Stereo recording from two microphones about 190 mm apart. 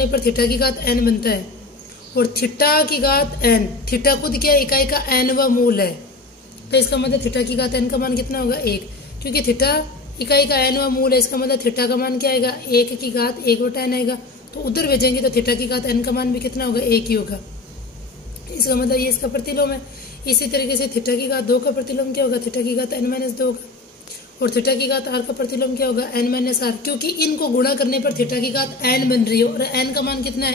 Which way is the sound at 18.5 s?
55° left (ahead or behind).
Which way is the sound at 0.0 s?
55° left (ahead or behind).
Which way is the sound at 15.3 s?
55° left (ahead or behind).